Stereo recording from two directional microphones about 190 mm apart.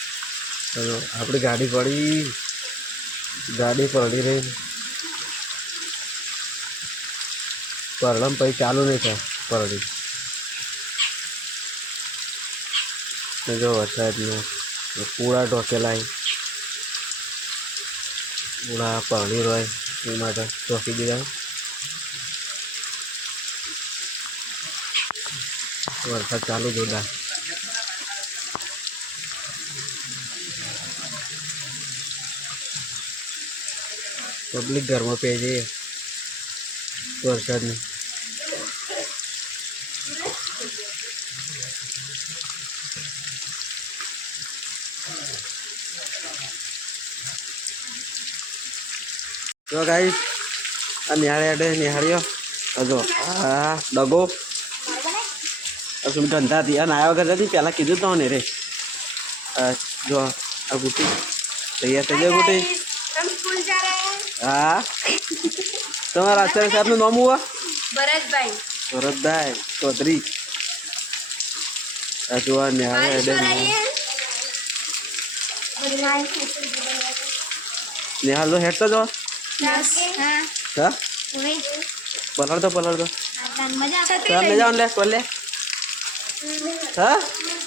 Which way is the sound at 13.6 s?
5° right (ahead or behind).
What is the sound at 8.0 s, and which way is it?
Speech, 10° left (ahead or behind).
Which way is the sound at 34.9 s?
5° left (ahead or behind).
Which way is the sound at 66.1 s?
5° left (ahead or behind).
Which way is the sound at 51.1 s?
5° left (ahead or behind).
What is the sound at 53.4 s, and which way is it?
Speech, 15° right (ahead or behind).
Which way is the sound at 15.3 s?
15° right (ahead or behind).